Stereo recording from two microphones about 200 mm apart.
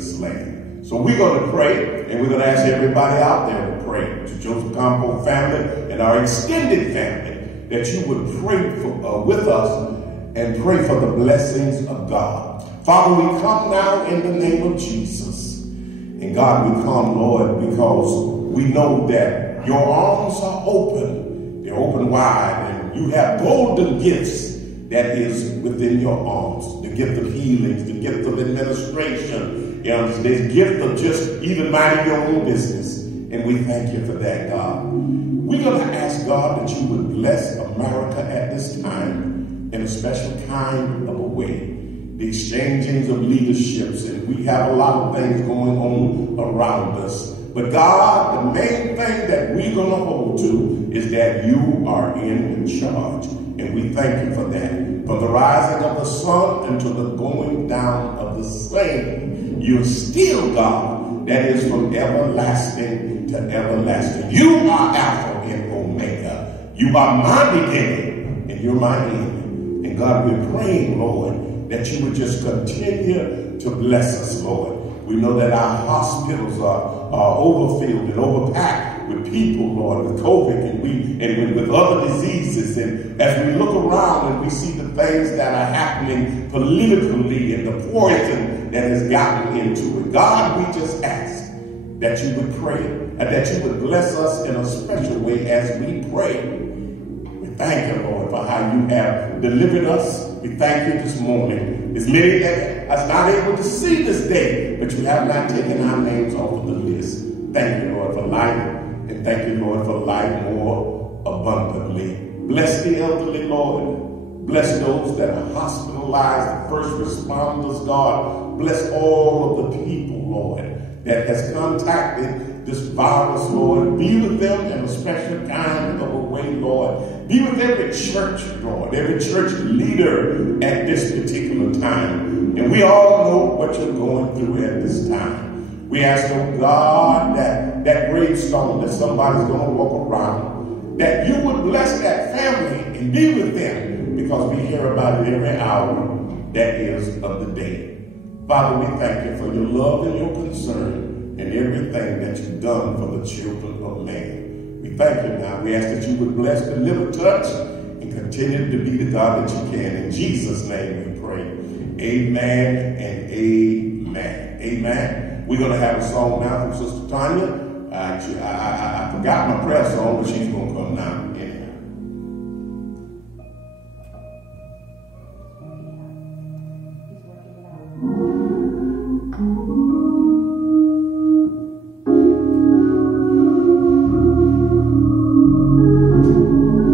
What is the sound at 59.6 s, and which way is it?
A man's voice, 35° left (ahead or behind).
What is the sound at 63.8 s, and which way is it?
A man's voice, 35° left (ahead or behind).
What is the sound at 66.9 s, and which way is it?
A man's voice, 35° left (ahead or behind).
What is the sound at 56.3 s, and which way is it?
A man's voice, 30° left (ahead or behind).